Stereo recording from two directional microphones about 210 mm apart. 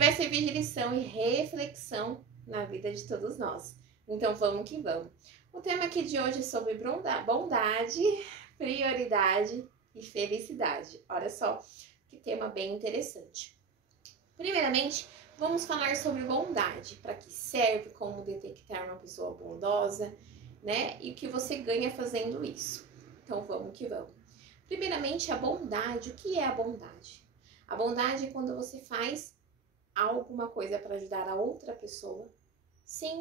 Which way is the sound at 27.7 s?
30° right (ahead or behind).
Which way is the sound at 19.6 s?
30° right (ahead or behind).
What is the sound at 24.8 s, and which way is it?
A woman's voice, 30° right (ahead or behind).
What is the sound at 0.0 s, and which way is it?
A woman's voice, 30° right (ahead or behind).